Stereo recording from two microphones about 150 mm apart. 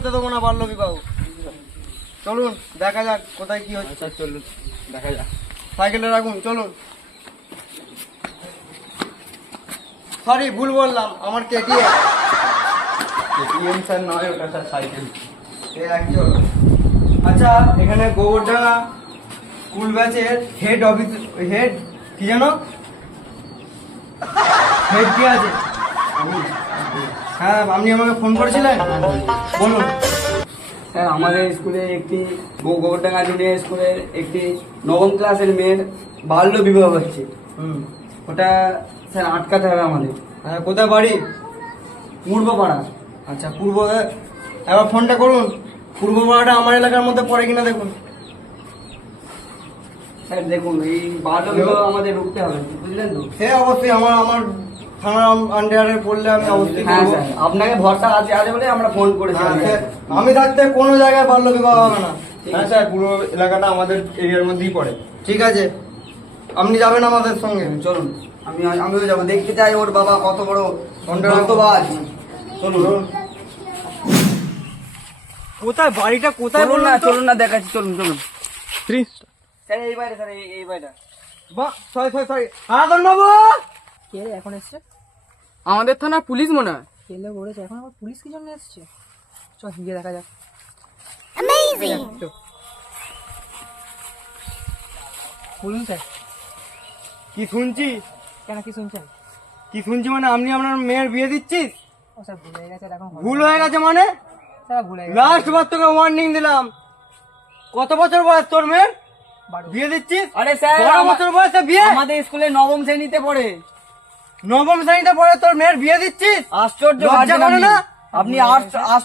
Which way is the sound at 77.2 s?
20° right (ahead or behind).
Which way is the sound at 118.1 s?
10° right (ahead or behind).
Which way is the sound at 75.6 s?
5° left (ahead or behind).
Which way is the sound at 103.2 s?
5° right (ahead or behind).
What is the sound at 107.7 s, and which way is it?
A man's voice, centre (ahead or behind).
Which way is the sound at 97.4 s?
15° right (ahead or behind).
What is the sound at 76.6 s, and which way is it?
A man's voice, 15° right (ahead or behind).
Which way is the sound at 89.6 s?
5° left (ahead or behind).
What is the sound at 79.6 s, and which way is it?
A man's voice, 10° right (ahead or behind).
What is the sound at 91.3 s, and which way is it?
Speech, centre (ahead or behind).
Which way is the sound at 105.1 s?
10° right (ahead or behind).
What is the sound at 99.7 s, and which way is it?
A man's voice, 10° right (ahead or behind).